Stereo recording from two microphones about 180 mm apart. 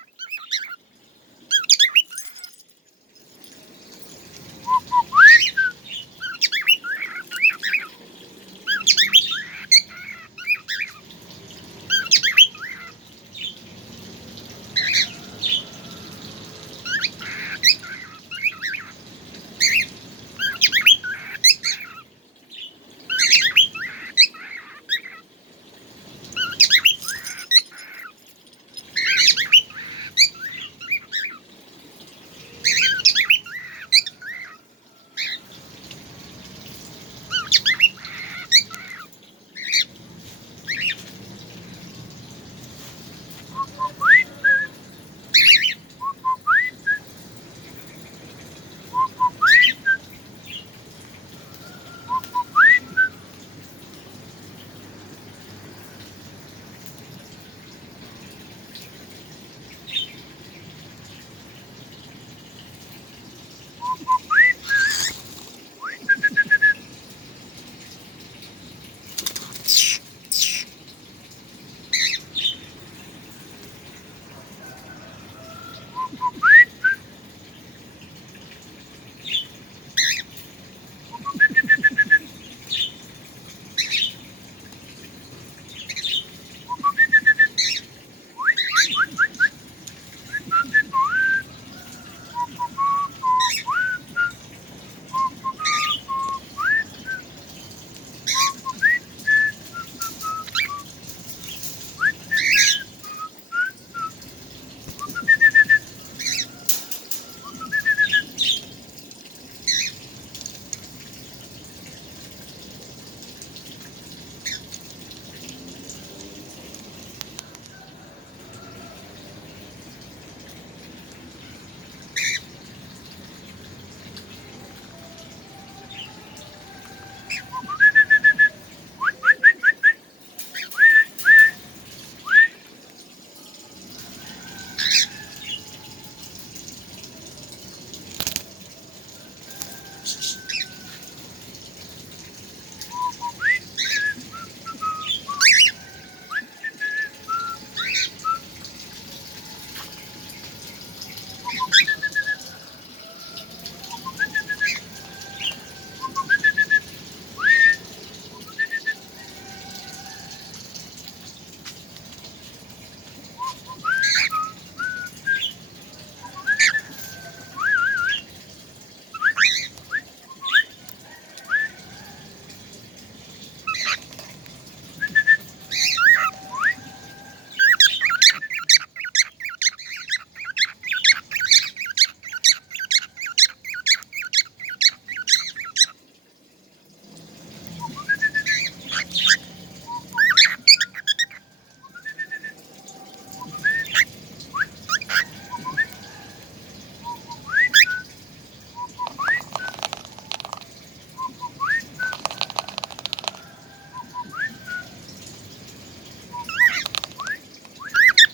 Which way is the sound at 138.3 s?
35° right (ahead or behind).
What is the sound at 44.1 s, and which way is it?
Whistling, centre (ahead or behind).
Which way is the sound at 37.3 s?
5° right (ahead or behind).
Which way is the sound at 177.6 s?
10° right (ahead or behind).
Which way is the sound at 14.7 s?
10° left (ahead or behind).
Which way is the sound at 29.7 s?
25° right (ahead or behind).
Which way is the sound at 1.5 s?
30° right (ahead or behind).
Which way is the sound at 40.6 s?
10° right (ahead or behind).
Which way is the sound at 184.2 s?
30° right (ahead or behind).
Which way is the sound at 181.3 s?
20° right (ahead or behind).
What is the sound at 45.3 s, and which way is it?
Bird, 20° right (ahead or behind).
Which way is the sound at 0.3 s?
25° right (ahead or behind).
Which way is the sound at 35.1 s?
75° left (ahead or behind).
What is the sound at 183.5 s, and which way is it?
Squeak, 5° left (ahead or behind).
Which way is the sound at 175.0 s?
Centre (ahead or behind).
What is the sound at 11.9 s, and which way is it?
Bird, 10° right (ahead or behind).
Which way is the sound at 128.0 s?
5° right (ahead or behind).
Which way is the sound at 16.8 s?
10° right (ahead or behind).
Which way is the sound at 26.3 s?
10° right (ahead or behind).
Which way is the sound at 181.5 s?
30° right (ahead or behind).